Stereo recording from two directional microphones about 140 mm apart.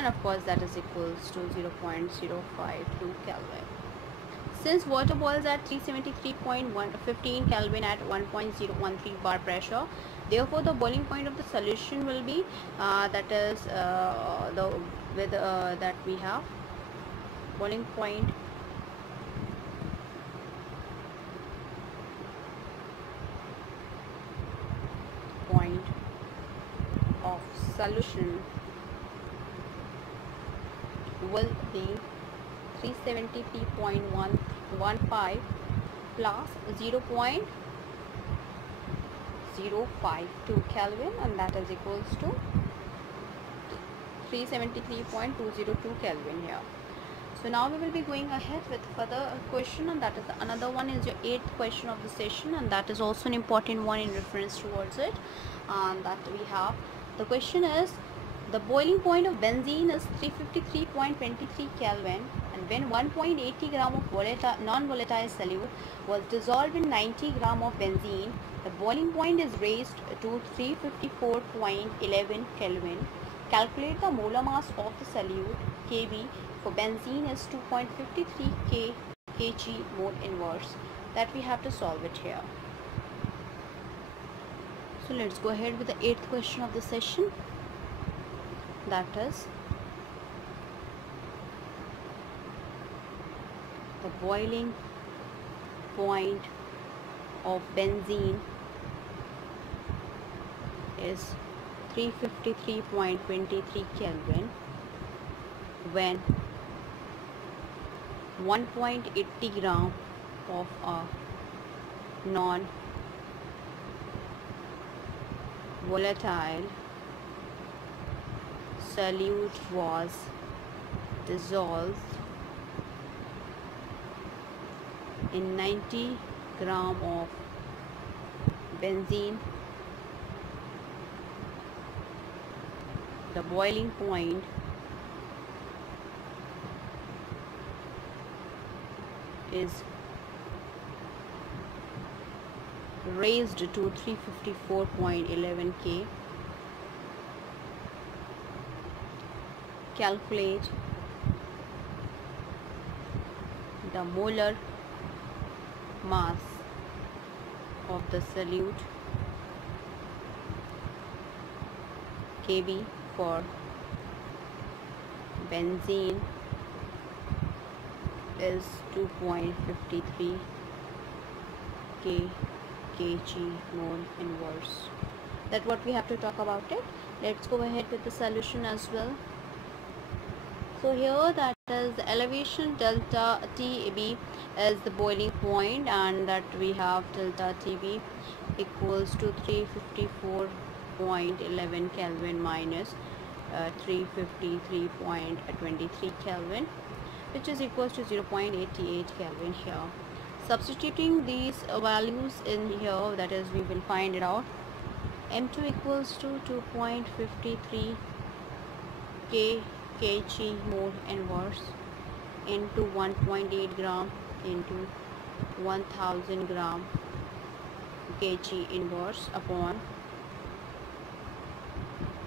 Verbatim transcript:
and of course that is equals to zero point zero five two Kelvin. Since water boils at three seventy-three point one five Kelvin at one point zero one three bar pressure, therefore the boiling point of the solution will be uh, that is uh, the with uh, that we have boiling point point of solution will be three seventy-three point one one five plus zero point zero five two Kelvin, and that is equals to three seventy-three point two zero two Kelvin here. So now we will be going ahead with further question, and that is the, another one is your eighth question of the session, and that is also an important one in reference towards it. And that we have the question is, the boiling point of benzene is three fifty-three point two three Kelvin, and when one point eight zero gram of volatile, non-volatile solute was dissolved in ninety gram of benzene, the boiling point is raised to three fifty-four point one one Kelvin. Calculate the molar mass of the solute. K B for benzene is two point five three kg mole inverse. That we have to solve it here. So let's go ahead with the eighth question of the session. That is, the boiling point of benzene is three fifty-three point two three Kelvin when one point eight zero gram of a non volatile solute was dissolved in ninety gram of benzene. The boiling point is raised to three fifty-four point one one K. Calculate the molar mass of the solute. K B for benzene is two point five three kg mole inverse. That's what we have to talk about it. Let's go ahead with the solution as well. So here that is the elevation delta T B is the boiling point, and that we have delta T B equals to three fifty-four point one one Kelvin minus uh, three fifty-three point two three Kelvin, which is equals to zero point eight eight Kelvin here. Substituting these values in here, that is we will find it out. M two equals to two point five three kg mole inverse into one point eight gram into one thousand gram kg inverse upon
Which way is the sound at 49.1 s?
5° right (ahead or behind).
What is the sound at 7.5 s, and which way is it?
Speech, 15° right (ahead or behind).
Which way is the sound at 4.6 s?
15° right (ahead or behind).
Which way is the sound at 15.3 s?
10° right (ahead or behind).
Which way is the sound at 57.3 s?
25° right (ahead or behind).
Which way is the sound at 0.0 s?
15° right (ahead or behind).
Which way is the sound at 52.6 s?
Centre (ahead or behind).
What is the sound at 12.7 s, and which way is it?
Speech, 15° right (ahead or behind).